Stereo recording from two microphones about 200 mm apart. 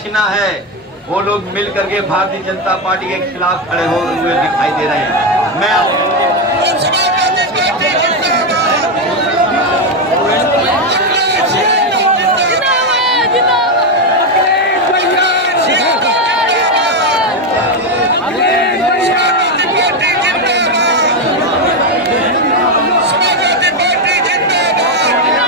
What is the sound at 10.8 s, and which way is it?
Chatter, 60° right (ahead or behind).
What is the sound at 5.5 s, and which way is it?
A man's voice, centre (ahead or behind).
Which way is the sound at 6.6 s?
55° right (ahead or behind).